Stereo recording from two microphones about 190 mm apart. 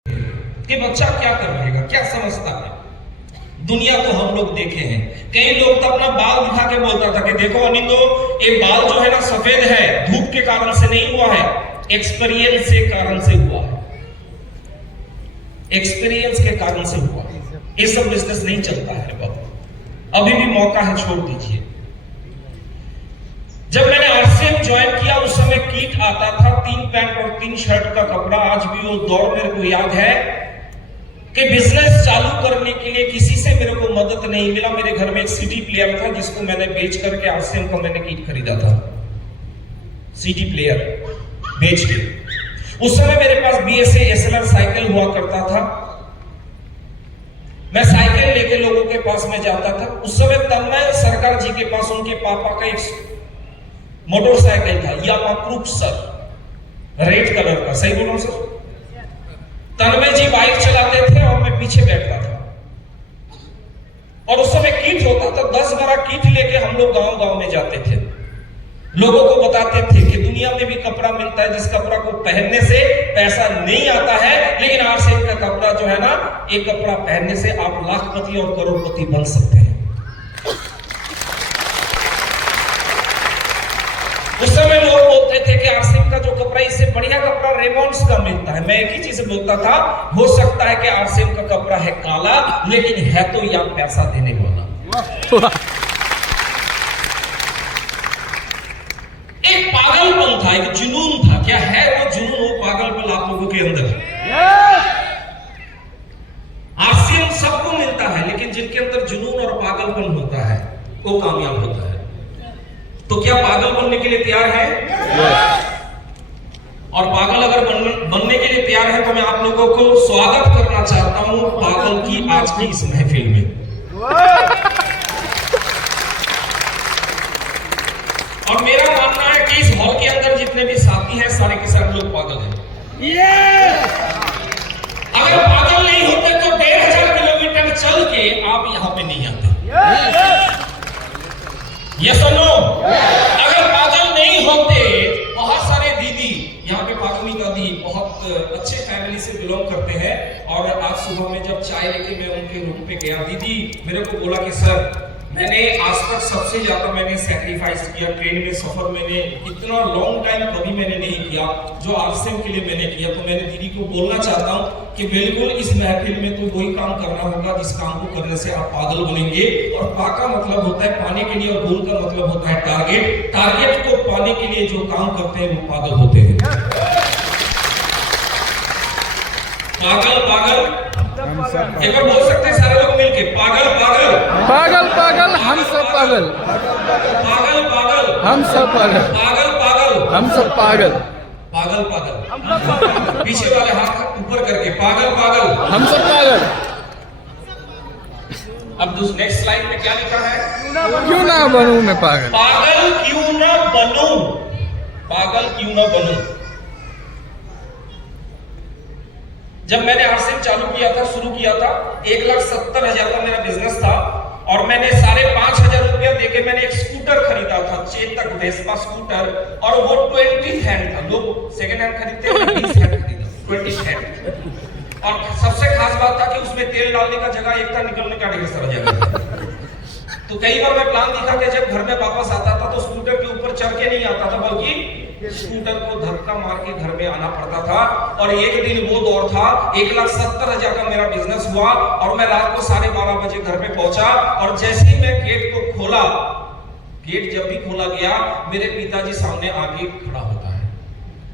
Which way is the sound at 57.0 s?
35° left (ahead or behind).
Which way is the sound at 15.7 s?
30° left (ahead or behind).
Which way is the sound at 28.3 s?
35° left (ahead or behind).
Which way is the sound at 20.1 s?
35° left (ahead or behind).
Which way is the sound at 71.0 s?
35° left (ahead or behind).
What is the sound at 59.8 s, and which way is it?
A man's voice, 35° left (ahead or behind).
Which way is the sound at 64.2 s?
35° left (ahead or behind).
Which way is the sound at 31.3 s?
35° left (ahead or behind).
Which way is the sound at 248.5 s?
55° left (ahead or behind).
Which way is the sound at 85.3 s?
35° left (ahead or behind).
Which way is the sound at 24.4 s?
35° left (ahead or behind).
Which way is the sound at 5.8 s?
35° left (ahead or behind).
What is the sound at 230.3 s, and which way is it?
A man's voice, 55° left (ahead or behind).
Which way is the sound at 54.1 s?
35° left (ahead or behind).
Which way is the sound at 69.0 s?
35° left (ahead or behind).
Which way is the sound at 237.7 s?
60° left (ahead or behind).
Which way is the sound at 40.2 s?
35° left (ahead or behind).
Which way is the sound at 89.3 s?
35° left (ahead or behind).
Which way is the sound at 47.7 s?
35° left (ahead or behind).